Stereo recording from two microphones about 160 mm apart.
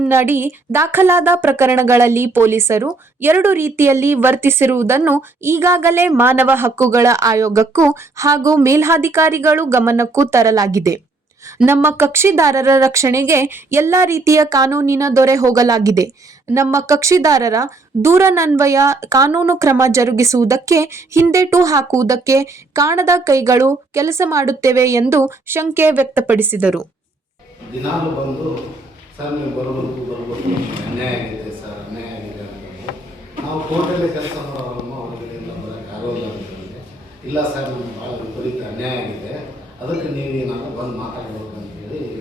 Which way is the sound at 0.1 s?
15° right (ahead or behind).